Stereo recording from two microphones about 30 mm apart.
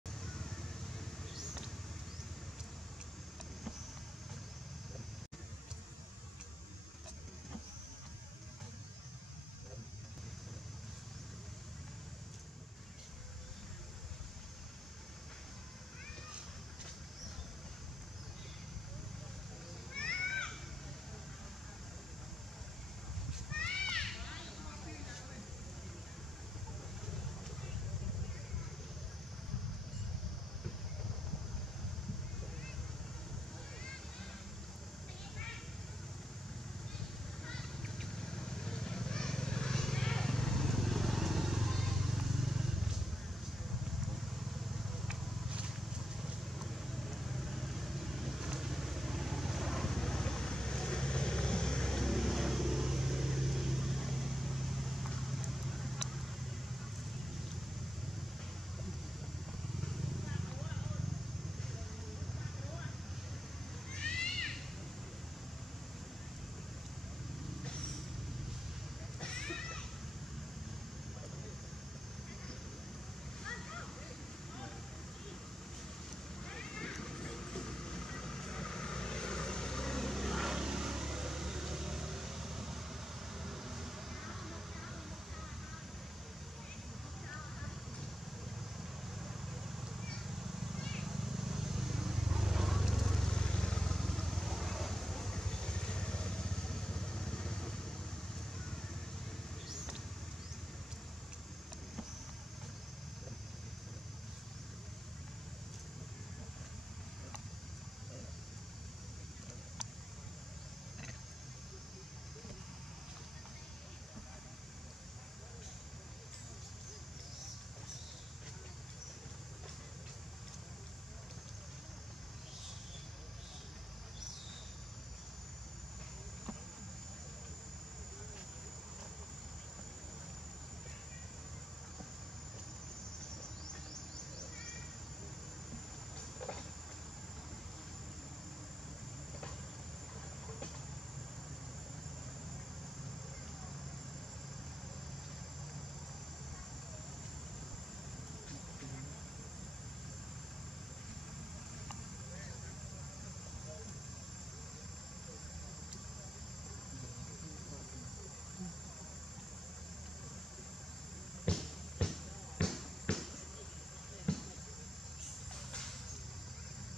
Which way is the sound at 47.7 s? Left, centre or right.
Centre.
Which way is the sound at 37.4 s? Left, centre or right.
Centre.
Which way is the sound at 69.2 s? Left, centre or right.
Left.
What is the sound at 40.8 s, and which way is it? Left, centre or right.
Vehicle, centre.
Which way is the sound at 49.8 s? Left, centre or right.
Centre.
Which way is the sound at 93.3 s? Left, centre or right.
Left.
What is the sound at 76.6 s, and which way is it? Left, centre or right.
Vehicle, centre.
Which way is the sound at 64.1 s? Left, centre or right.
Centre.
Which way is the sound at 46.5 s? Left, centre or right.
Centre.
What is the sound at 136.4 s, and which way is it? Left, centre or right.
Train, left.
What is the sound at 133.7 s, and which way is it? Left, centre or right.
Bird, left.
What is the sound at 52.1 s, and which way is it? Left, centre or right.
Vehicle, centre.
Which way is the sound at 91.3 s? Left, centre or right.
Centre.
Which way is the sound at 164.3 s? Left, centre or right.
Left.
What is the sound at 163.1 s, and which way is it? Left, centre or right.
Basketball bounce, left.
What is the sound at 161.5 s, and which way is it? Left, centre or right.
Music, left.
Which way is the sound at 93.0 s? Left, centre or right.
Centre.